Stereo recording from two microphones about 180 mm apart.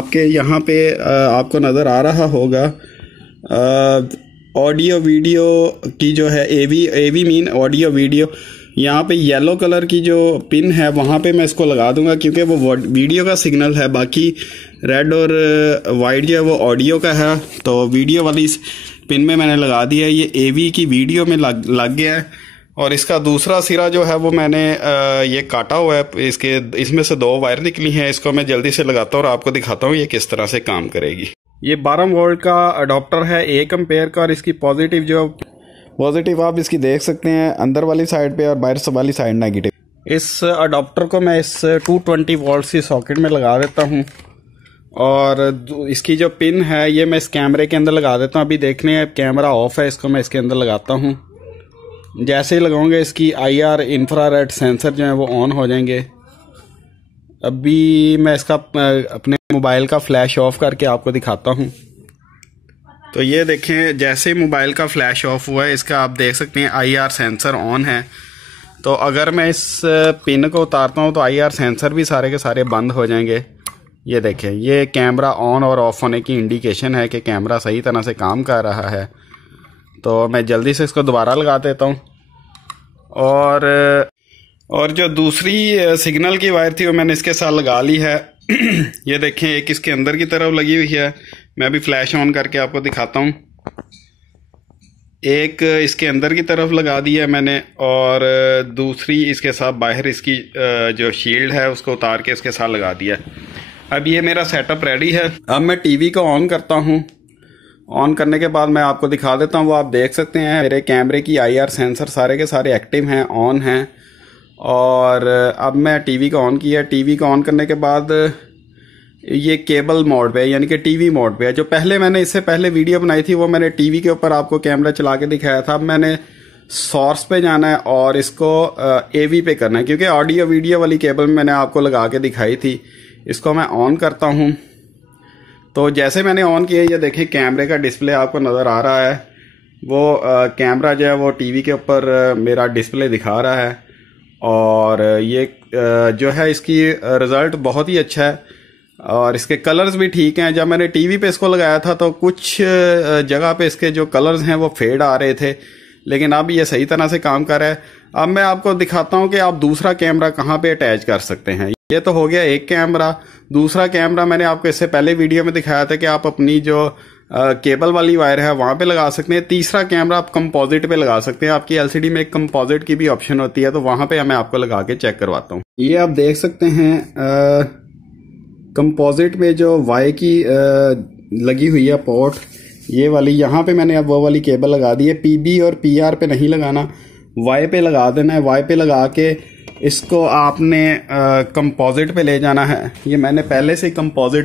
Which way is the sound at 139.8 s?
10° right (ahead or behind).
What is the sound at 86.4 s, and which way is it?
A man's voice, centre (ahead or behind).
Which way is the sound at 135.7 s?
Centre (ahead or behind).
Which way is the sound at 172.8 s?
10° left (ahead or behind).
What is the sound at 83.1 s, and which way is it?
Speech, 5° right (ahead or behind).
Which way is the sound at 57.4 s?
Centre (ahead or behind).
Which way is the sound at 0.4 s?
5° left (ahead or behind).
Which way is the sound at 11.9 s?
25° left (ahead or behind).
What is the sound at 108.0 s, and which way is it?
Speech, centre (ahead or behind).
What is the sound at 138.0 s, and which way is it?
Speech, 10° right (ahead or behind).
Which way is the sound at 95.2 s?
5° right (ahead or behind).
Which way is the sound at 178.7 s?
Centre (ahead or behind).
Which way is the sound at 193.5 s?
Centre (ahead or behind).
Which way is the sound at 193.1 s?
15° left (ahead or behind).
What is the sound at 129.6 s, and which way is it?
Mantra, centre (ahead or behind).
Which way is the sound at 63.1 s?
Centre (ahead or behind).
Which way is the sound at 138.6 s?
5° right (ahead or behind).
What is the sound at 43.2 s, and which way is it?
Speech, centre (ahead or behind).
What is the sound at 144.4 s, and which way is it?
Mantra, 5° right (ahead or behind).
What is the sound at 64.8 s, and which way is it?
Speech, 5° right (ahead or behind).